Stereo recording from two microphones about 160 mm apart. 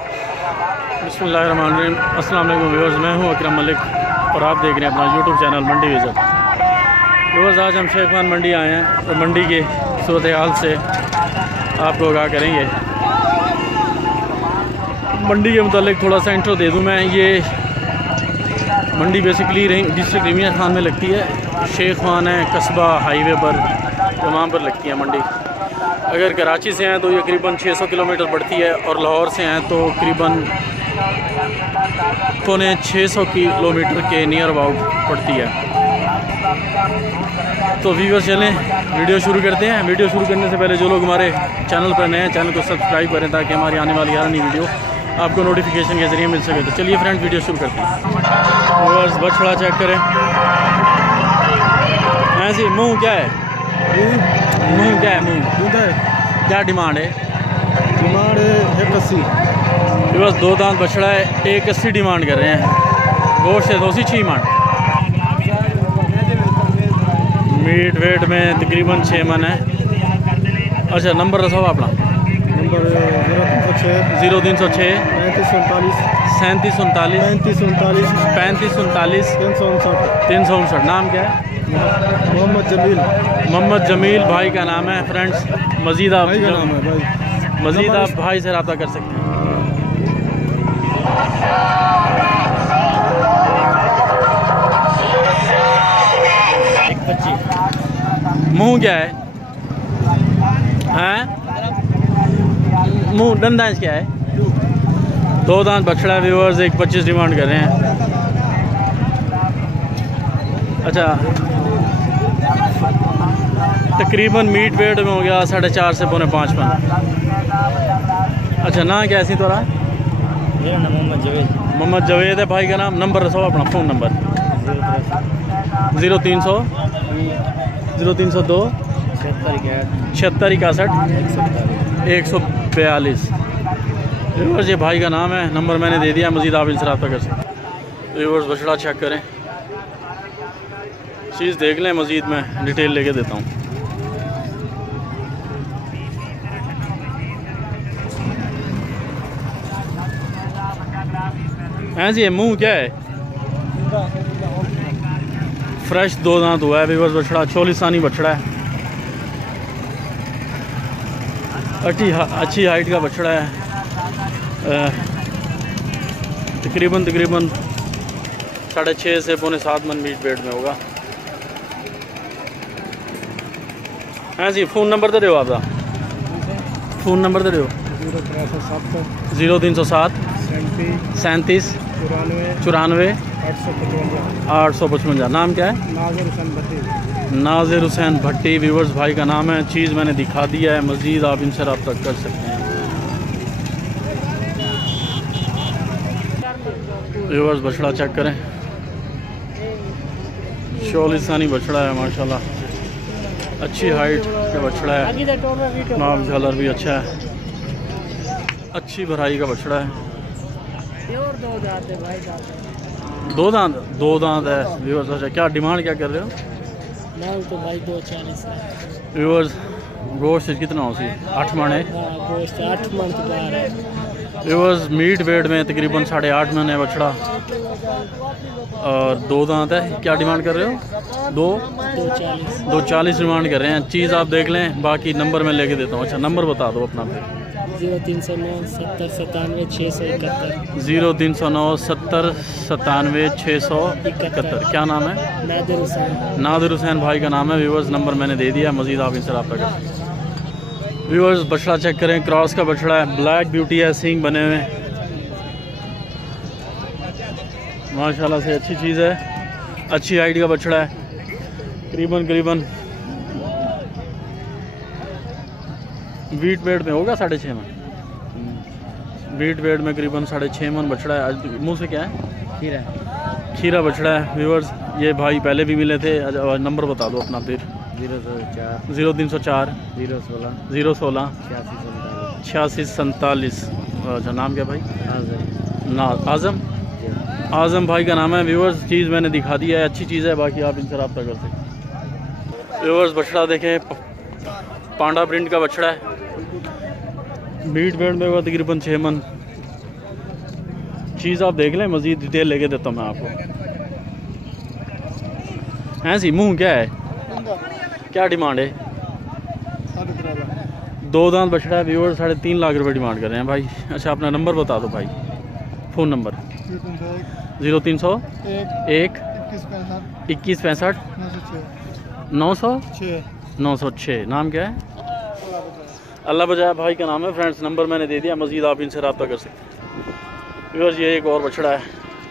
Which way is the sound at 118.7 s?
5° right (ahead or behind).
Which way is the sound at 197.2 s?
Centre (ahead or behind).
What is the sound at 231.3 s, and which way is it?
Speech, 10° right (ahead or behind).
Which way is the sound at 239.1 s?
45° right (ahead or behind).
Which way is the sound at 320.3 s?
5° left (ahead or behind).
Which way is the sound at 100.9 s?
Centre (ahead or behind).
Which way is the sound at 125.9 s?
5° right (ahead or behind).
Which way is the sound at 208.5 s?
Centre (ahead or behind).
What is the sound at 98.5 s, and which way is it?
Speech, centre (ahead or behind).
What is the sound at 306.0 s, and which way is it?
Speech, 5° right (ahead or behind).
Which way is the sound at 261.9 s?
Centre (ahead or behind).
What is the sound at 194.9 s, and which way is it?
Vehicle, 50° right (ahead or behind).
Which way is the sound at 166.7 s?
Centre (ahead or behind).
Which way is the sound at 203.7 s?
5° right (ahead or behind).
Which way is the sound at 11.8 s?
Centre (ahead or behind).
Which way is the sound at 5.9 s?
35° right (ahead or behind).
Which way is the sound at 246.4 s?
5° right (ahead or behind).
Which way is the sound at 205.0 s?
35° left (ahead or behind).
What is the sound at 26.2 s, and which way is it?
A man's voice, centre (ahead or behind).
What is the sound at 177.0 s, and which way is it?
Speech, 10° right (ahead or behind).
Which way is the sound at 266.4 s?
Centre (ahead or behind).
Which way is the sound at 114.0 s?
Centre (ahead or behind).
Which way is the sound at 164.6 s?
Centre (ahead or behind).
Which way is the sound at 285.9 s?
Centre (ahead or behind).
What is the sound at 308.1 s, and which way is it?
Speech, centre (ahead or behind).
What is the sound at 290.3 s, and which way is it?
Speech, 15° left (ahead or behind).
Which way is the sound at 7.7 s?
50° right (ahead or behind).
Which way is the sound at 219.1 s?
Centre (ahead or behind).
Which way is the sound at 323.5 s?
5° left (ahead or behind).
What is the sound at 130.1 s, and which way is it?
Speech, centre (ahead or behind).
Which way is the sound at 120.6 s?
45° right (ahead or behind).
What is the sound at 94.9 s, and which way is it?
Music, 35° right (ahead or behind).